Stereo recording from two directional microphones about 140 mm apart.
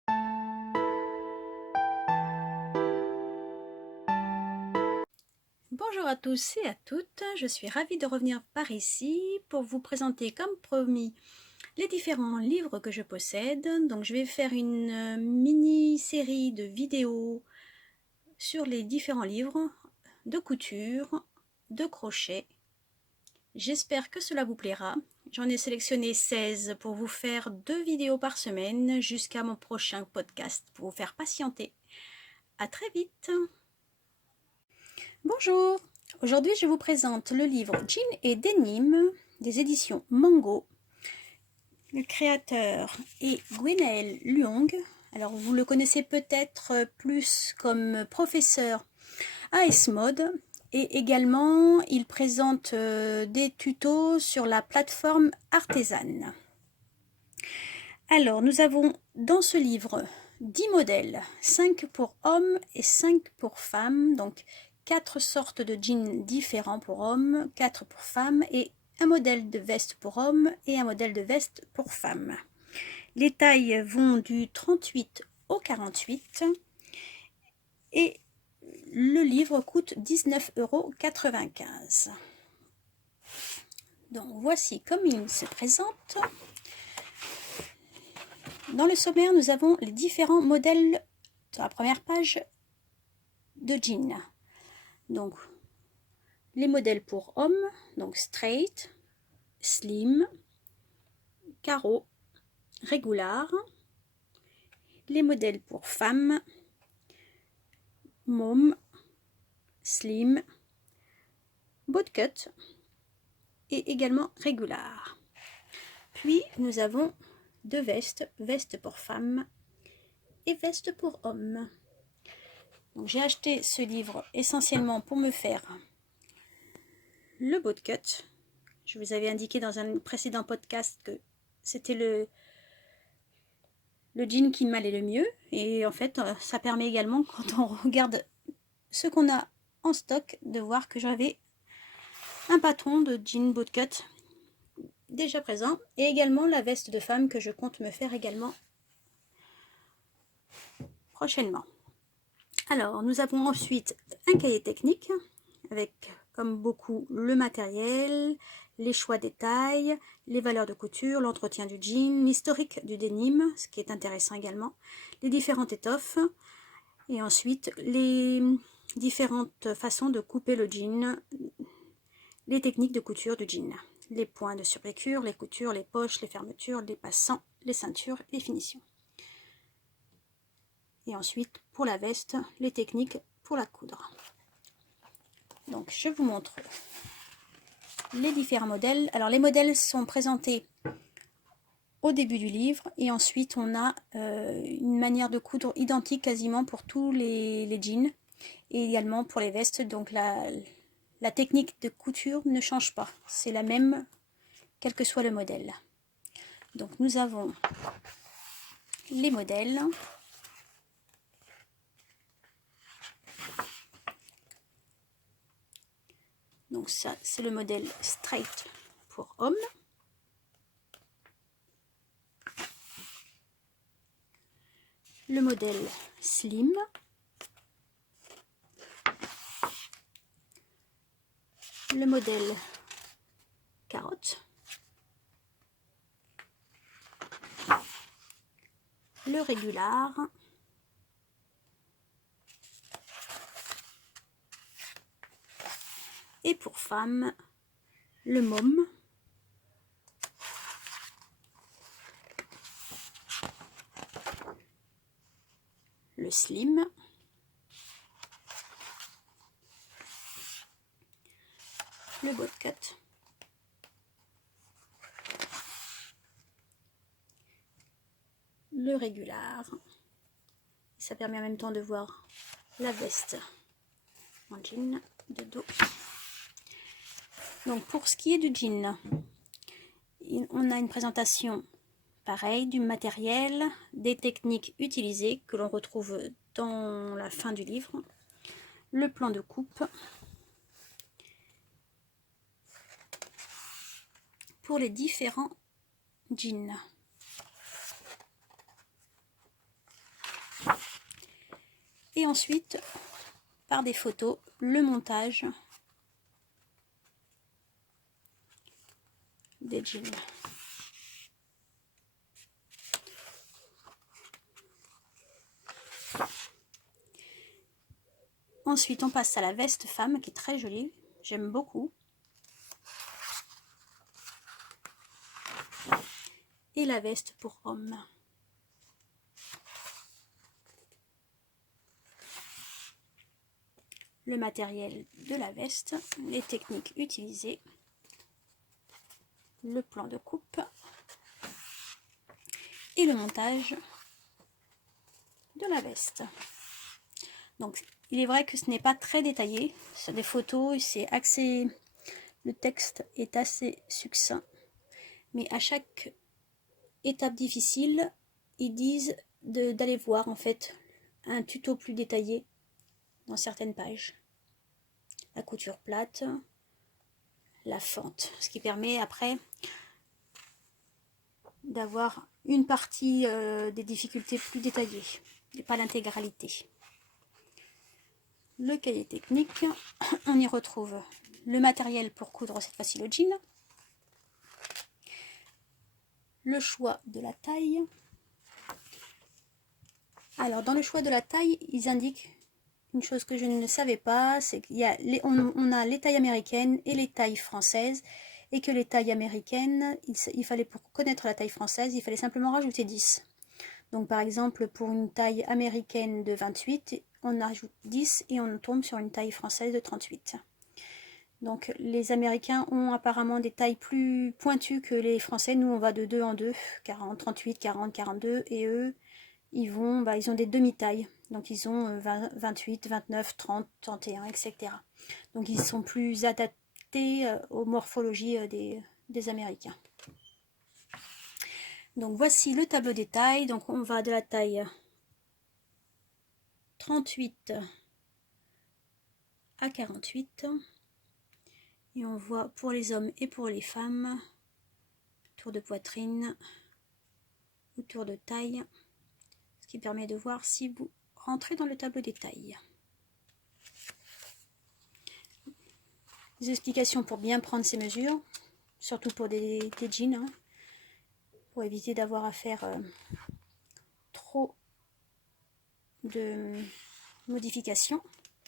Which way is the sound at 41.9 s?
50° left (ahead or behind).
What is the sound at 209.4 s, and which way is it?
Speech, 30° left (ahead or behind).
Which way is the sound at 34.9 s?
30° left (ahead or behind).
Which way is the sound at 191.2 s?
30° left (ahead or behind).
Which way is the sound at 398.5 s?
45° left (ahead or behind).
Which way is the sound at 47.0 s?
35° left (ahead or behind).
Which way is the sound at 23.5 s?
Centre (ahead or behind).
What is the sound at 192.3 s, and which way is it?
Speech, 35° left (ahead or behind).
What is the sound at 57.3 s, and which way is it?
Speech, 60° left (ahead or behind).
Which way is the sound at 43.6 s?
30° left (ahead or behind).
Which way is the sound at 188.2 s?
30° left (ahead or behind).